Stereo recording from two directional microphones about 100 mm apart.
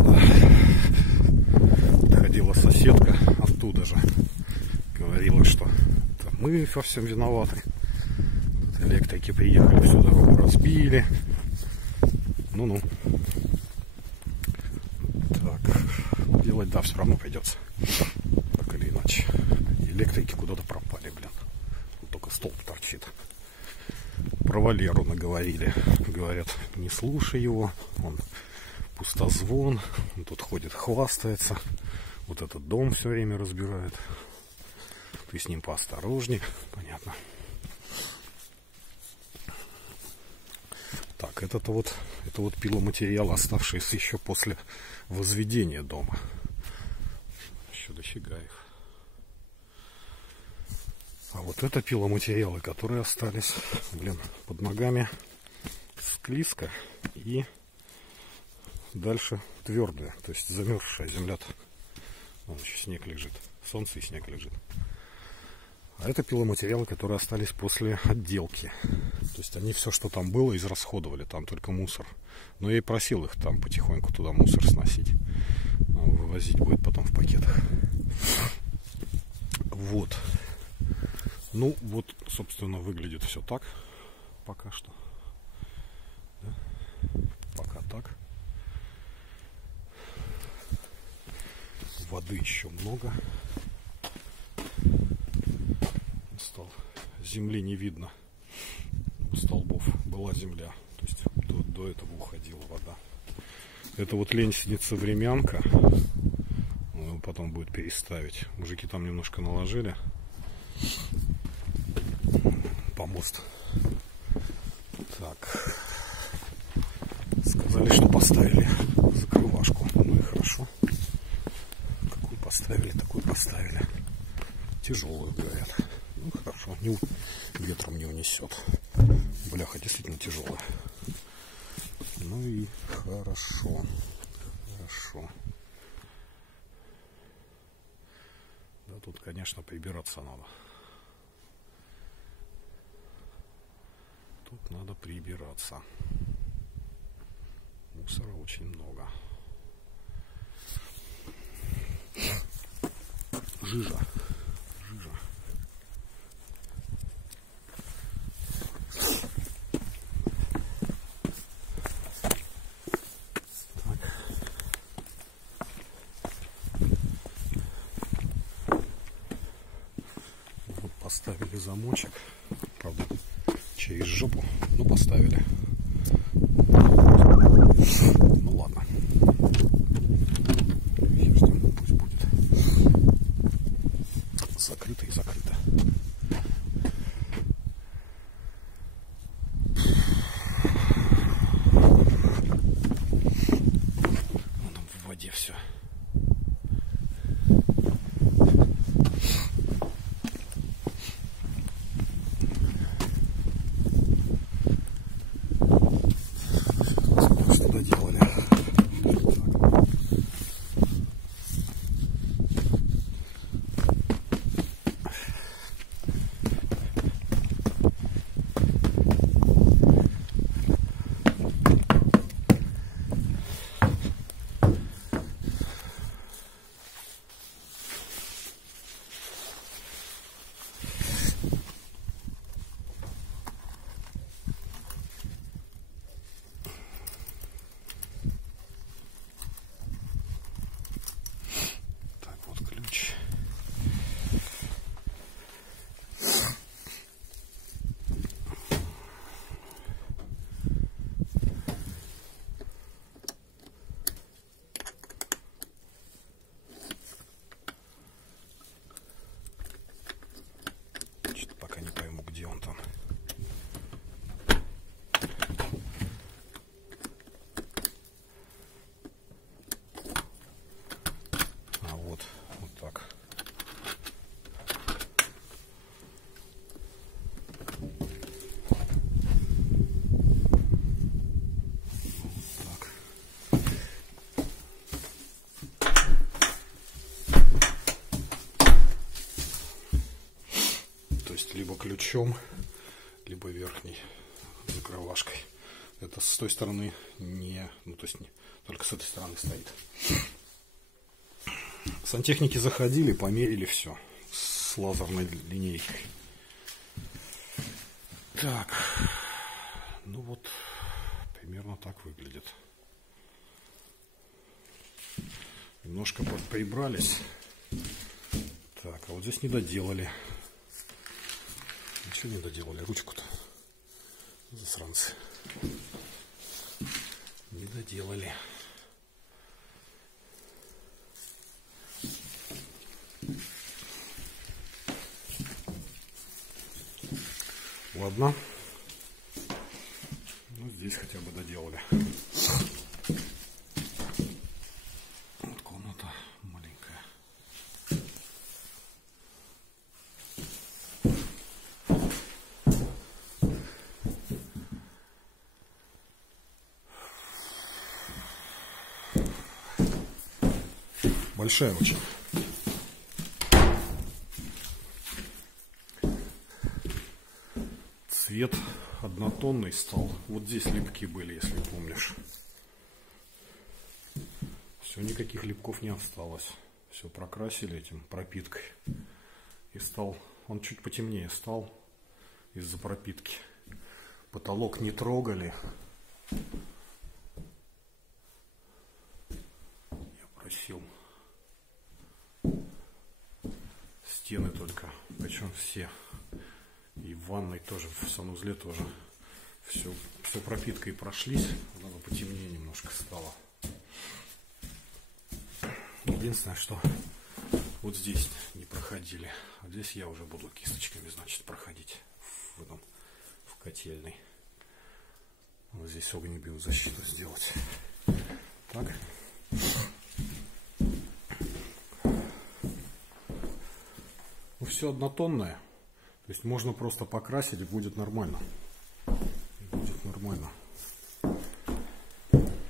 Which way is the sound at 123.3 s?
20° left (ahead or behind).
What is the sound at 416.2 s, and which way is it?
Speech, 30° right (ahead or behind).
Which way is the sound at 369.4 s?
10° right (ahead or behind).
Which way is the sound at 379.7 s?
20° right (ahead or behind).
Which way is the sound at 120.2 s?
20° left (ahead or behind).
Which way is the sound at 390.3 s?
20° right (ahead or behind).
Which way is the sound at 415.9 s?
20° right (ahead or behind).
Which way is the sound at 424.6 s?
15° right (ahead or behind).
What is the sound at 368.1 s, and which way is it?
Speech, 20° right (ahead or behind).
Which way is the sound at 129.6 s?
20° left (ahead or behind).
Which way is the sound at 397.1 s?
15° right (ahead or behind).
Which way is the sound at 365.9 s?
35° right (ahead or behind).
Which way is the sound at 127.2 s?
50° left (ahead or behind).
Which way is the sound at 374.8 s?
20° right (ahead or behind).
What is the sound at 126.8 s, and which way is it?
Speech, 30° left (ahead or behind).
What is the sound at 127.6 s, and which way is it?
Speech, 50° left (ahead or behind).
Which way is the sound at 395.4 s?
5° right (ahead or behind).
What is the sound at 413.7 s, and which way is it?
Speech, 5° right (ahead or behind).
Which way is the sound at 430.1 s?
25° right (ahead or behind).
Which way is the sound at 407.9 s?
Centre (ahead or behind).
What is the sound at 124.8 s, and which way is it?
Speech, 45° left (ahead or behind).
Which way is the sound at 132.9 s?
40° left (ahead or behind).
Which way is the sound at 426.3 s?
25° right (ahead or behind).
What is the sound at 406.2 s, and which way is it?
Speech, 25° right (ahead or behind).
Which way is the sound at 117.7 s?
15° left (ahead or behind).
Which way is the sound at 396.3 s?
Centre (ahead or behind).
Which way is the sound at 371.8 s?
25° right (ahead or behind).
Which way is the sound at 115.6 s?
30° left (ahead or behind).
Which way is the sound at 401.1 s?
Centre (ahead or behind).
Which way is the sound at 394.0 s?
15° right (ahead or behind).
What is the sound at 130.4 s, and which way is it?
Speech, 5° left (ahead or behind).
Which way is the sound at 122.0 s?
25° left (ahead or behind).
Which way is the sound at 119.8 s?
10° left (ahead or behind).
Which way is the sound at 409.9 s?
Centre (ahead or behind).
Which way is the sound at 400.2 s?
15° right (ahead or behind).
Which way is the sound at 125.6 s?
30° left (ahead or behind).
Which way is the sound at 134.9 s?
40° left (ahead or behind).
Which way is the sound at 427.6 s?
40° right (ahead or behind).